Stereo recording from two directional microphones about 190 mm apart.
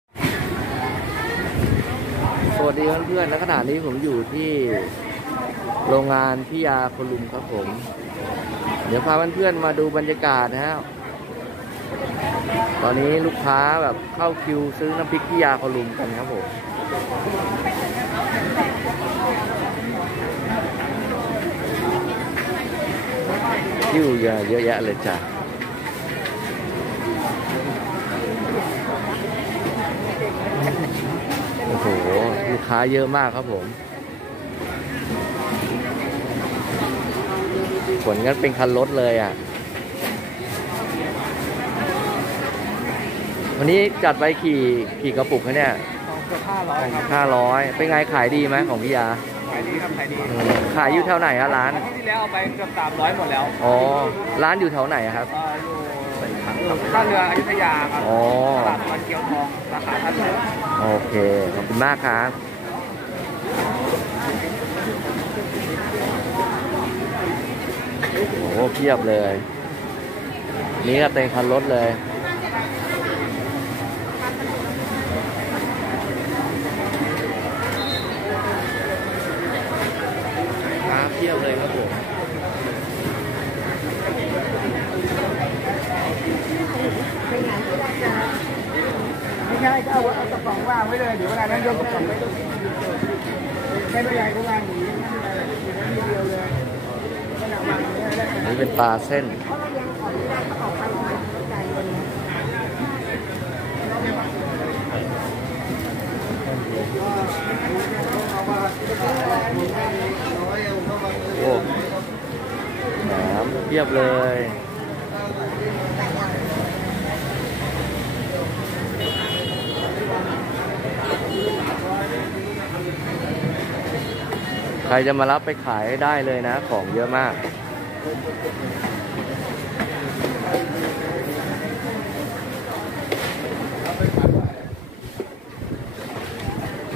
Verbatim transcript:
สวัสดีเพื่อนๆณขณะนี้ผมอยู่ที่โรงงานพิยาโคลุมครับผมเดี๋ยวพาเพื่อนๆมาดูบรรยากาศนะฮะตอนนี้ลูกค้าแบบเข้าคิวซื้อน้ำพริกพิยาโคลุมกันครับผมคิวเยอะแยะเลยจ้ะโอ้โหลูกค้าเยอะมากครับผมขนกันเป็นคันรถเลยอ่ะวันนี้จัดไปกี่กี่กระปุกคะเนี่ยห้าร้อยห้าร้อยเป็นไงขายดีไหมของพี่ยาขายดีครับขายดีขายอยู่แถวไหนครับร้านที่แล้วเอาไปเกือบสามร้อยหมดแล้วอ๋อร้านอยู่แถวไหนครับอยู่ท่าเรืออยุธยาครับอ๋อตลาดวันเกียวทองสาขาท่าเรือโอเคขอบคุณมากครับโอ้เพียบเลยนี่ก็เต็มคันรถเลยครับเพียบเลยครับผมไม่ใช่ก็เอาเอากระป๋องว่างไว้เลยเดี๋ยวเวลานั้นยกกระป๋องไว้ตรงนี้ไม่เป็นไรก็วางอย่างนี้ทีเดียวเลยนี่เป็นปลาเส้นโอ้แหนมเทียบเลยใครจะมารับไปขายได้เลยนะของเยอะมาก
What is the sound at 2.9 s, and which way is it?
Speech, 25° right (ahead or behind).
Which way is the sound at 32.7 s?
20° right (ahead or behind).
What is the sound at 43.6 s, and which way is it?
Speech, centre (ahead or behind).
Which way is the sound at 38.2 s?
Centre (ahead or behind).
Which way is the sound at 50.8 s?
5° right (ahead or behind).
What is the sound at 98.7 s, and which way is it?
A man's voice, centre (ahead or behind).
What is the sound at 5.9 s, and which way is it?
Speech, 25° right (ahead or behind).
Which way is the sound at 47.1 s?
10° right (ahead or behind).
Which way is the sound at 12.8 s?
20° right (ahead or behind).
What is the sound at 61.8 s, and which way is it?
Speech, 10° right (ahead or behind).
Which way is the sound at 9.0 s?
20° right (ahead or behind).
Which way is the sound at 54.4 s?
10° right (ahead or behind).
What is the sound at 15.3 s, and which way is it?
Speech, 15° right (ahead or behind).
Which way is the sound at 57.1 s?
10° left (ahead or behind).